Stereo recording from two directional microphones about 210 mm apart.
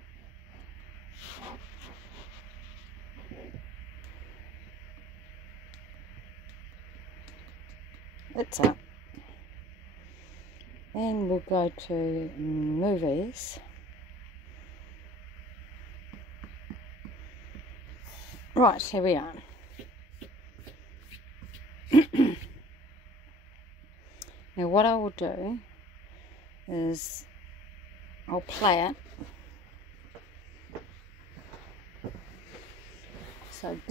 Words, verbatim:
That's it. Then we'll go to movies. Right, here we are. Now what I will do is I'll play it. So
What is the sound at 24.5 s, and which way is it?
Speech, 20° left (ahead or behind).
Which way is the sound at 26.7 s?
25° left (ahead or behind).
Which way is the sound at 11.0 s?
20° left (ahead or behind).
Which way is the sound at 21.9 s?
25° left (ahead or behind).